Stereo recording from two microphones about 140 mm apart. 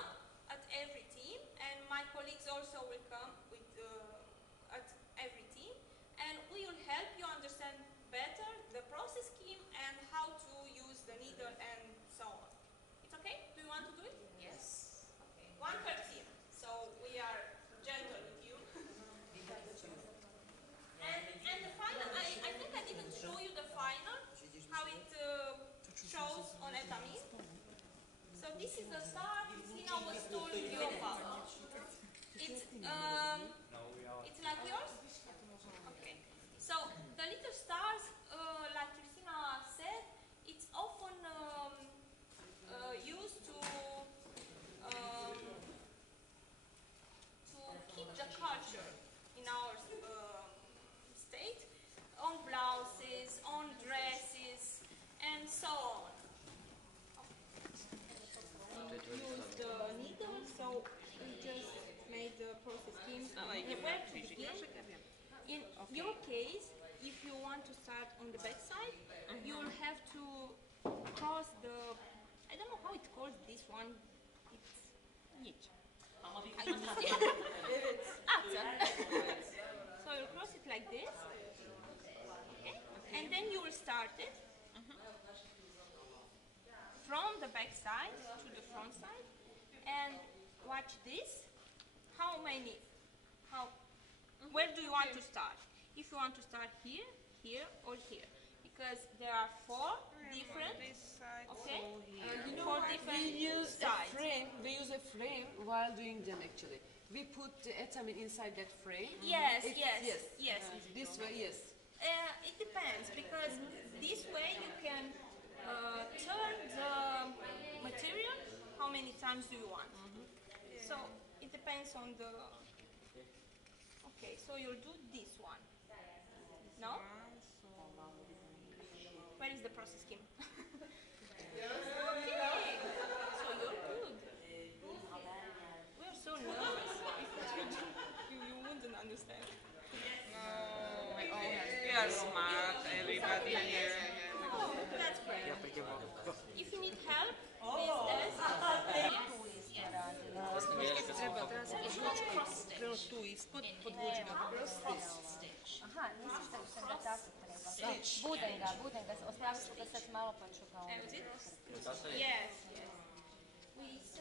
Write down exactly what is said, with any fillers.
at every team, and my colleagues also will come with, uh, at every team, and we will help you understand better the process scheme and how to use the needle and so on. It's okay? Do you want to do it? Yes. Okay. One per team. So we are gentle with you. and, and the final, I, I think I didn't show you the final, how it uh, shows on Etamin. So this is the start. Sina was told you about. It's, um, it's like yours? Okay. So the little stars, uh, like Christina said, it's often um, uh, used to um, to keep the culture in our uh, state, on blouses, on dresses, and so on. We use the needle, so we just made the process scheme and where to begin. In your case, if you want to start on the back side, mm-hmm. you will have to cross the, I don't know how it calls this one, it's niche. Ah, so you cross it like this, okay? And then you will start it mm-hmm. from the back side to the front side, and watch this. How many? How? Mm-hmm. Where do you want to start? If you want to start here, here, or here, because there are four different. This side, okay, uh, you know four different we use sides. A frame. We use a frame while doing them. Actually, we put the Etamin inside that frame. Yes, it's, yes, yes, yes. Uh, this way, yes. Uh, it depends, because this way you can uh, turn the material. How many times do you want? Mm-hmm. So it depends on the. Okay, so you'll do this one. No? Where is the process scheme? Okay, so you're good. We're so nervous. you, you wouldn't understand. No, we are smart, everybody here. Oh, that's great. If you need help, please ask. It's not cross stitch. Cross stitch. Aha, misliš da se da tako treba. Budem ga, budem ga. Ostavit ću ga sad malo pa ću ga... Yes, yes.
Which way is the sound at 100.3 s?
10° right (ahead or behind).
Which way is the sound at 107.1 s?
20° right (ahead or behind).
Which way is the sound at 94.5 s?
15° right (ahead or behind).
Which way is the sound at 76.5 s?
10° right (ahead or behind).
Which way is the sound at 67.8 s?
15° right (ahead or behind).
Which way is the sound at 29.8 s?
Centre (ahead or behind).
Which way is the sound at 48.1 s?
5° right (ahead or behind).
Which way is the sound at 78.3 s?
10° right (ahead or behind).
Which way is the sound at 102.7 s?
15° right (ahead or behind).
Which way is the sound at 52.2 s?
10° right (ahead or behind).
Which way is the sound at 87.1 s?
10° right (ahead or behind).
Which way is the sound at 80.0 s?
10° right (ahead or behind).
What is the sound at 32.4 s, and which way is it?
Female singing, 5° right (ahead or behind).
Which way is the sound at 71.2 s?
10° right (ahead or behind).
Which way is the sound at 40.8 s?
10° right (ahead or behind).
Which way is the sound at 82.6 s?
15° right (ahead or behind).